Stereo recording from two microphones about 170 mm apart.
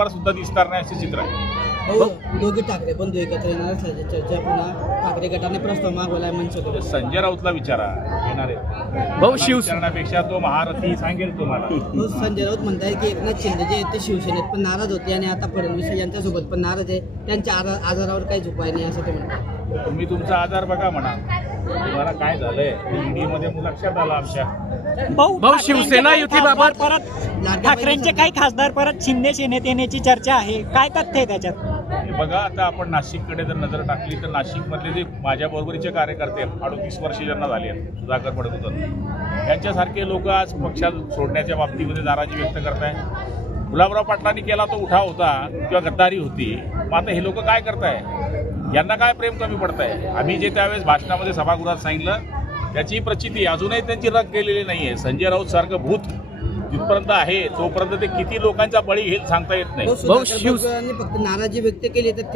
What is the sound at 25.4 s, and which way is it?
Speech, 10° right (ahead or behind).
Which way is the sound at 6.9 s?
5° left (ahead or behind).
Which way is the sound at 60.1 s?
10° right (ahead or behind).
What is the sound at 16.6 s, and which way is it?
A man's voice, 25° left (ahead or behind).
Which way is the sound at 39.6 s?
30° left (ahead or behind).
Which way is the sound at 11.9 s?
25° left (ahead or behind).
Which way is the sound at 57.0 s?
Centre (ahead or behind).